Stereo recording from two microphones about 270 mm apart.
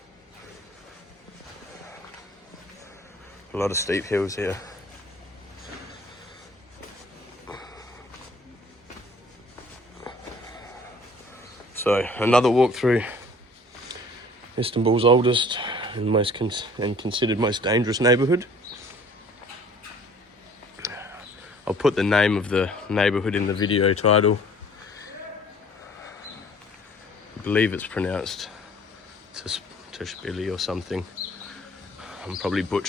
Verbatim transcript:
A lot of steep hills here. So another walk through Istanbul's oldest and most cons and considered most dangerous neighborhood. I'll put the name of the neighborhood in the video title. I believe it's pronounced Tishbili or something. I'm probably butchering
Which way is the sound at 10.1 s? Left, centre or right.
Centre.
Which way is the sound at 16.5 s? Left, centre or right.
Centre.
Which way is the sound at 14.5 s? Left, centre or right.
Centre.